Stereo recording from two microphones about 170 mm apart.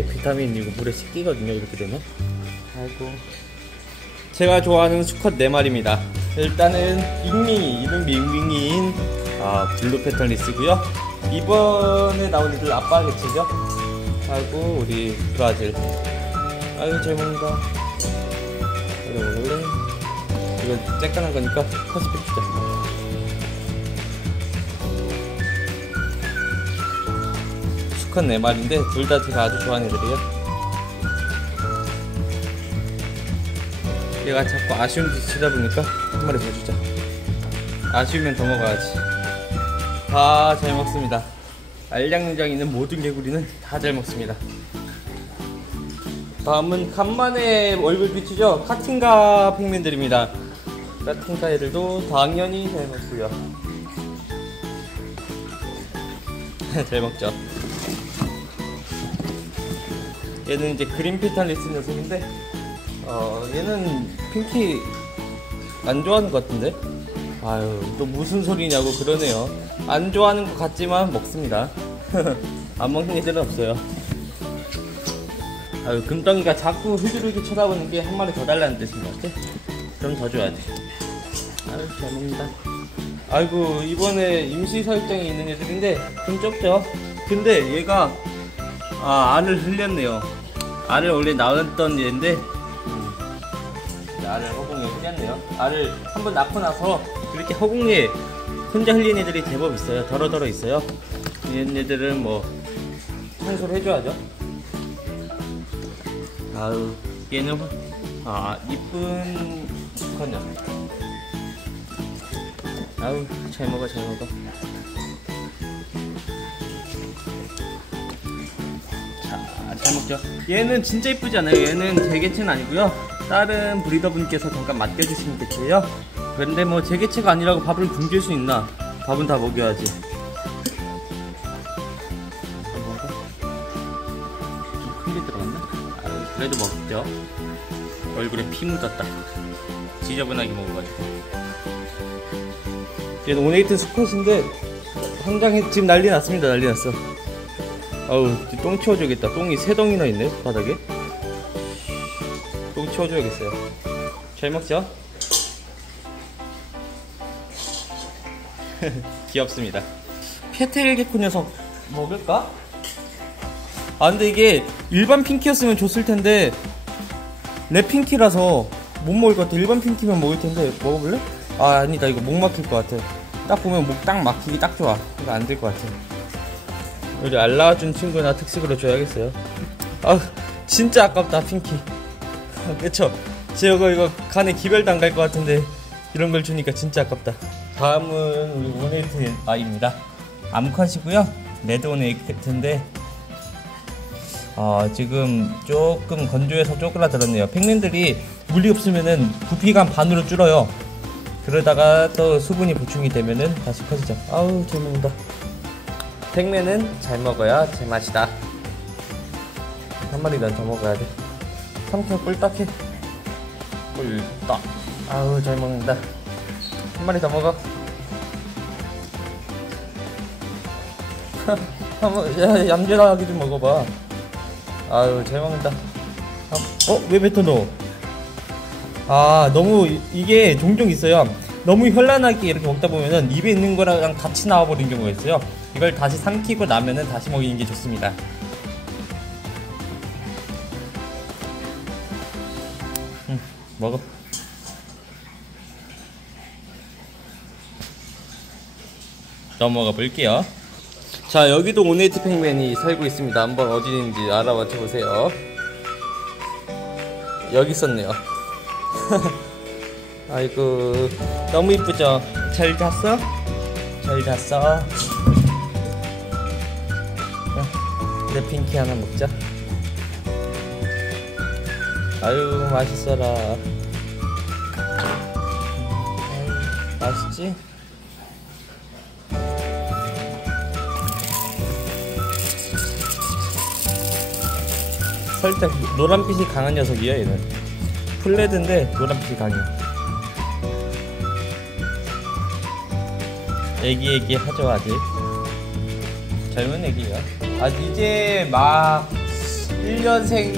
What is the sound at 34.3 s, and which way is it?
Speech, centre (ahead or behind).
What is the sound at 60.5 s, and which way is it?
Speech, centre (ahead or behind).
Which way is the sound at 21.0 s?
Centre (ahead or behind).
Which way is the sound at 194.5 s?
Centre (ahead or behind).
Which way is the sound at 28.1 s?
Centre (ahead or behind).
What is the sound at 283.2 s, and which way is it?
Music, 30° right (ahead or behind).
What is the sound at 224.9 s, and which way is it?
Speech, 5° right (ahead or behind).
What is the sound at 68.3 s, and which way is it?
Speech, 10° right (ahead or behind).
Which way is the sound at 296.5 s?
Centre (ahead or behind).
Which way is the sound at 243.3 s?
5° left (ahead or behind).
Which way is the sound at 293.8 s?
Centre (ahead or behind).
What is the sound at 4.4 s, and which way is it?
Speech, centre (ahead or behind).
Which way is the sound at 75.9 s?
Centre (ahead or behind).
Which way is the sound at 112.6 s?
Centre (ahead or behind).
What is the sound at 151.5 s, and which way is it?
Music, centre (ahead or behind).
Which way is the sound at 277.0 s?
Centre (ahead or behind).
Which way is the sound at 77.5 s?
10° right (ahead or behind).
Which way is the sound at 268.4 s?
Centre (ahead or behind).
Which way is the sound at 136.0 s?
Centre (ahead or behind).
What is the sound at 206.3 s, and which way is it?
Speech, 5° right (ahead or behind).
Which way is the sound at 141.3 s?
Centre (ahead or behind).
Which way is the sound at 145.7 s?
15° right (ahead or behind).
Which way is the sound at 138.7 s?
Centre (ahead or behind).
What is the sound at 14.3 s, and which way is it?
Speech, 5° right (ahead or behind).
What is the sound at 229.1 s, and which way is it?
Speech, 5° right (ahead or behind).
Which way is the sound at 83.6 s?
Centre (ahead or behind).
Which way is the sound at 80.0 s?
5° right (ahead or behind).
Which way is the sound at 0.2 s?
10° right (ahead or behind).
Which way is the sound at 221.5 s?
5° right (ahead or behind).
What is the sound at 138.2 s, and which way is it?
Speech, 5° left (ahead or behind).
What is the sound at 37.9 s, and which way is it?
Speech, centre (ahead or behind).